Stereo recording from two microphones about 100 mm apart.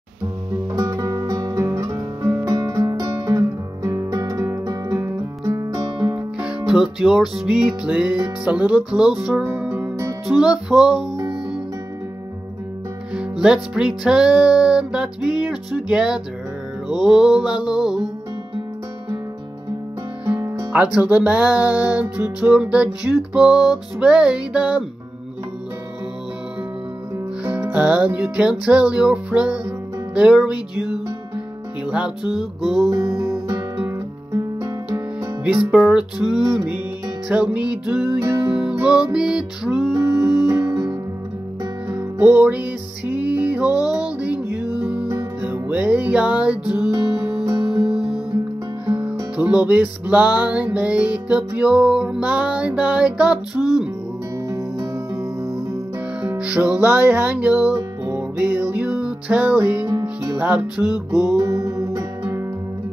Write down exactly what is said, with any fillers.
Put your sweet lips a little closer to the phone. Let's pretend that we're together all alone. I'll tell the man to turn the jukebox way down low, and you can tell your friend there with you he'll have to go. Whisper to me, tell me, do you love me true? Or is he holding you the way I do? To love is blind, make up your mind, I got to know. Shall I hang up or will you tell him he'll have to go?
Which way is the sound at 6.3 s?
5° right (ahead or behind).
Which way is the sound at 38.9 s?
10° right (ahead or behind).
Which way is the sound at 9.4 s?
20° right (ahead or behind).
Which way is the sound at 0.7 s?
30° right (ahead or behind).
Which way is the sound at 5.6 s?
40° right (ahead or behind).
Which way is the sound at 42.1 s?
10° right (ahead or behind).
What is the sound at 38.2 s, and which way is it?
Music, 25° right (ahead or behind).